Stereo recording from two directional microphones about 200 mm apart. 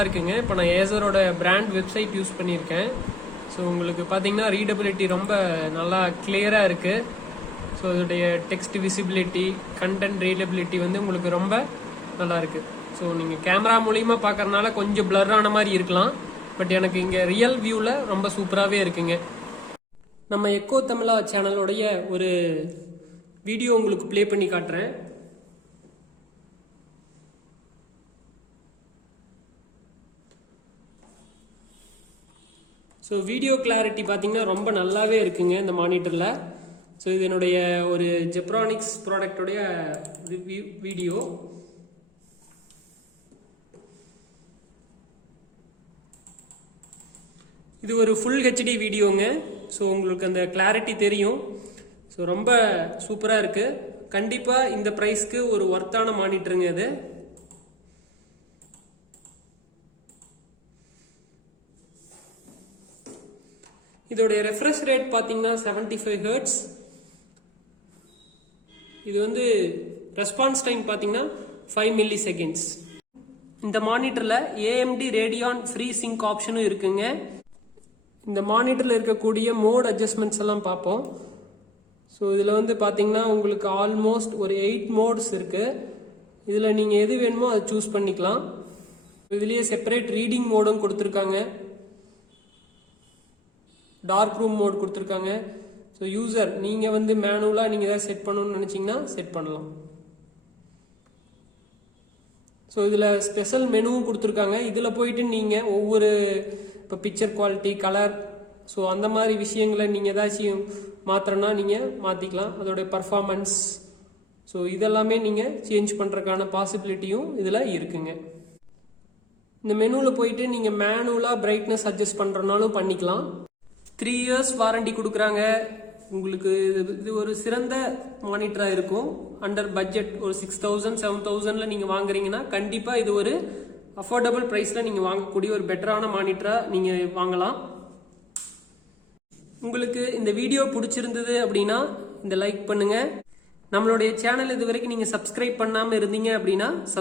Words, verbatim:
இருக்குங்க. இப்போ நான் ஏசரோட பிராண்ட் வெப்சைட் யூஸ் பண்ணியிருக்கேன். ஸோ உங்களுக்கு பார்த்தீங்கன்னா ரீடபிலிட்டி ரொம்ப நல்லா கிளியராக இருக்குது. ஸோ அதோடைய டெக்ஸ்ட் விசிபிலிட்டி, கண்டென்ட் ரீடபிலிட்டி வந்து உங்களுக்கு ரொம்ப நல்லா இருக்குது. ஸோ நீங்கள் கேமரா மூலிமா பார்க்கறதுனால கொஞ்சம் பிளர்ரான மாதிரி இருக்கலாம், பட் எனக்கு இங்கே ரியல் வியூவில் ரொம்ப சூப்பராகவே இருக்குங்க. நம்ம எக்கோ தமிழா சேனலோடைய ஒரு வீடியோ உங்களுக்கு ப்ளே பண்ணி காட்டுறேன். ஸோ வீடியோ கிளாரிட்டி பார்த்தீங்கன்னா ரொம்ப நல்லாவே இருக்குங்க இந்த மானிட்டரில். ஸோ இது என்னுடைய ஒரு ஜெப்ரானிக்ஸ் ப்ராடக்டோடைய வீடியோ. இது ஒரு ஃபுல் ஹெச்டி வீடியோங்க. ஸோ உங்களுக்கு அந்த கிளாரிட்டி தெரியும். ஸோ ரொம்ப சூப்பராக இருக்குது. கண்டிப்பாக இந்த ப்ரைஸ்க்கு ஒரு ஒர்த்தான மானிட்டருங்க இது. இதோடைய ரெஃப்ரெஷ் ரேட் பார்த்தீங்கன்னா செவன்டி ஃபைவ் ஹெர்ட்ஸ். இது வந்து ரெஸ்பான்ஸ் டைம் பார்த்தீங்கன்னா ஃபைவ் மில்லி செகண்ட்ஸ். இந்த மானிட்டரில் ஏஎம்டி ரேடியான் ஃப்ரீ சிங்க் ஆப்ஷனும் இருக்குங்க. இந்த மானிட்டரில் இருக்கக்கூடிய மோட் அட்ஜஸ்ட்மெண்ட்ஸ் எல்லாம் பார்ப்போம். ஸோ இதில் வந்து பார்த்தீங்கன்னா உங்களுக்கு ஆல்மோஸ்ட் ஒரு எயிட் மோட்ஸ் இருக்குது. இதில் நீங்கள் எது வேணுமோ அதை சூஸ் பண்ணிக்கலாம். இதுலேயே செப்பரேட் ரீடிங் மோடும் கொடுத்துருக்காங்க, டார்க் ரூம் மோட் கொடுத்துருக்காங்க. ஸோ யூசர் நீங்கள் வந்து மேனுவலாக நீங்கள் எதாவது செட் பண்ணணும்னு நினச்சிங்கன்னா செட் பண்ணலாம். ஸோ இதில் ஸ்பெஷல் மெனுவும் கொடுத்துருக்காங்க. இதில் போயிட்டு நீங்கள் ஒவ்வொரு இப்போ பிக்சர் குவாலிட்டி, கலர், ஸோ அந்த மாதிரி விஷயங்களை நீங்கள் ஏதாச்சும் மாத்திரன்னா நீங்கள் மாற்றிக்கலாம். அதோடைய பர்ஃபார்மன்ஸ், ஸோ இதெல்லாமே நீங்கள் சேஞ்ச் பண்ணுறதுக்கான பாசிபிலிட்டியும் இதில் இருக்குங்க. இந்த மெனுவில் போயிட்டு நீங்கள் மேனுவலாக பிரைட்னஸ் அட்ஜஸ்ட் பண்ணுறனாலும் பண்ணிக்கலாம். த்ரீ இயர்ஸ் வாரண்டி கொடுக்குறாங்க. உங்களுக்கு இது ஒரு சிறந்த மானிட்டராக இருக்கும். அண்டர் பட்ஜெட் ஒரு சிக்ஸ் தௌசண்ட் செவன் தௌசண்டில் நீங்கள் வாங்குறீங்கன்னா கண்டிப்பாக இது ஒரு அஃபோர்டபுள் ப்ரைஸில் நீங்கள் வாங்கக்கூடிய ஒரு பெட்டரான மானிட்டராக நீங்கள் வாங்கலாம். உங்களுக்கு இந்த வீடியோ பிடிச்சிருந்தது அப்படின்னா இந்த லைக் பண்ணுங்கள். நம்மளுடைய சேனல் இது வரைக்கும் நீங்கள் சப்ஸ்கிரைப் பண்ணாமல் இருந்தீங்க அப்படின்னா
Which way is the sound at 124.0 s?
5° right (ahead or behind).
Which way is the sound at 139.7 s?
10° right (ahead or behind).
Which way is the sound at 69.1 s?
35° right (ahead or behind).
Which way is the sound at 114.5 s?
25° right (ahead or behind).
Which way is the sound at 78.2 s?
20° right (ahead or behind).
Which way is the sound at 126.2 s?
15° right (ahead or behind).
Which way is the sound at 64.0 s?
45° right (ahead or behind).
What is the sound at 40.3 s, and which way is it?
Speech, 60° right (ahead or behind).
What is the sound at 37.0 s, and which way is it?
Mantra, 30° right (ahead or behind).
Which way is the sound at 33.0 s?
40° right (ahead or behind).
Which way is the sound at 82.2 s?
20° right (ahead or behind).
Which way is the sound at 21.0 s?
20° right (ahead or behind).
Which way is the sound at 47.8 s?
60° right (ahead or behind).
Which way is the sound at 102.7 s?
25° right (ahead or behind).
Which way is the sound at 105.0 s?
20° right (ahead or behind).